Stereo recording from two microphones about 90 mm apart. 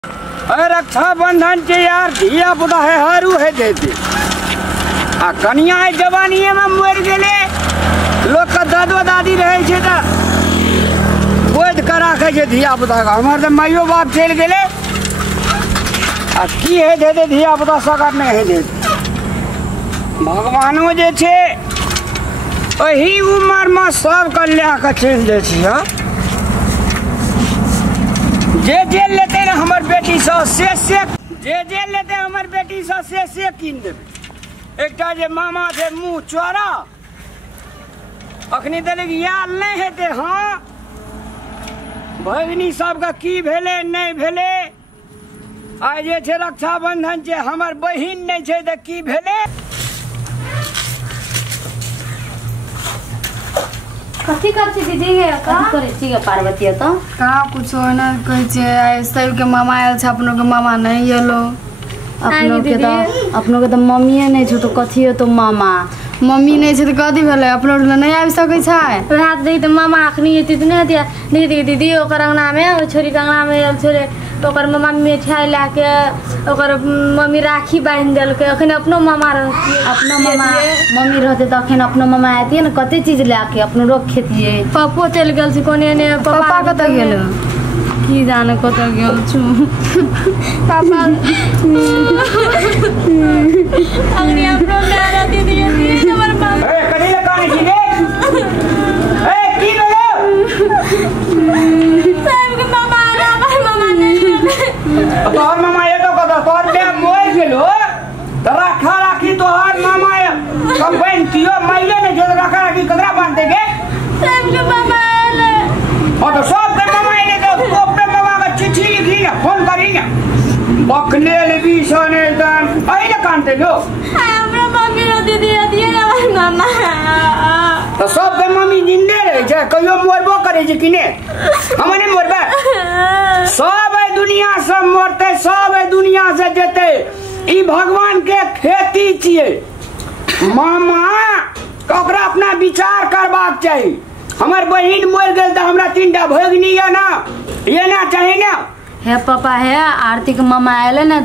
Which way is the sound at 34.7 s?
5° left (ahead or behind).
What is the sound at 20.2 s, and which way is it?
Speech, centre (ahead or behind).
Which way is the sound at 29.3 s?
Centre (ahead or behind).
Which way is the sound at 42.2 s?
Centre (ahead or behind).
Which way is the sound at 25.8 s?
15° right (ahead or behind).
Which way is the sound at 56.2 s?
5° left (ahead or behind).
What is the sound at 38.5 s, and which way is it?
Speech, centre (ahead or behind).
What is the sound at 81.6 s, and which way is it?
A woman's voice, 10° left (ahead or behind).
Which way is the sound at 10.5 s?
65° left (ahead or behind).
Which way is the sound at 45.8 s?
20° left (ahead or behind).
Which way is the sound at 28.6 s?
15° right (ahead or behind).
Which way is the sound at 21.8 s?
5° left (ahead or behind).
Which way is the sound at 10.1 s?
35° left (ahead or behind).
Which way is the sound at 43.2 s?
5° left (ahead or behind).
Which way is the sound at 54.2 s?
45° left (ahead or behind).